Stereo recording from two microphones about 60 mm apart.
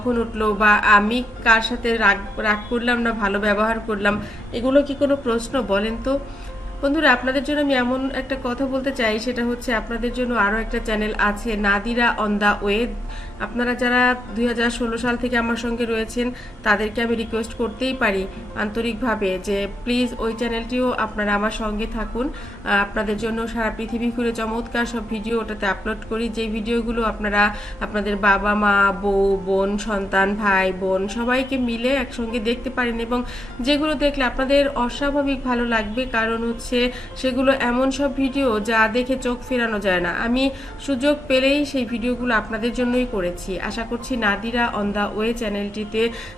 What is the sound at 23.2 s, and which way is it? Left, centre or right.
A woman's voice, centre.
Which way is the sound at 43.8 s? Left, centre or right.
Centre.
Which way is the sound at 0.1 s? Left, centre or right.
Centre.